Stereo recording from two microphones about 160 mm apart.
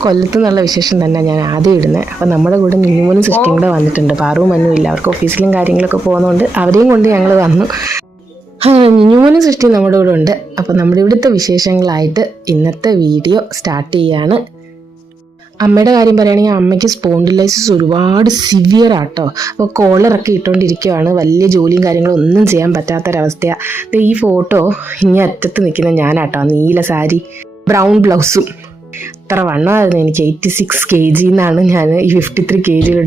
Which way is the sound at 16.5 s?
20° right (ahead or behind).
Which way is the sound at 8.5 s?
40° right (ahead or behind).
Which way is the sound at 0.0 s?
25° right (ahead or behind).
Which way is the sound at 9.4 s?
20° right (ahead or behind).